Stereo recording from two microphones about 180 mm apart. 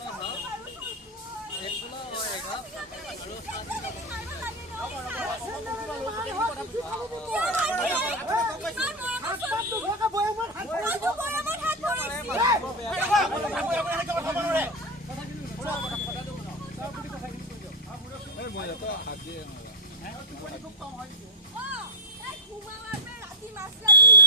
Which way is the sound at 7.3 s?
5° right (ahead or behind).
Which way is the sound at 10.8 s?
15° right (ahead or behind).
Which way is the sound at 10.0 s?
20° right (ahead or behind).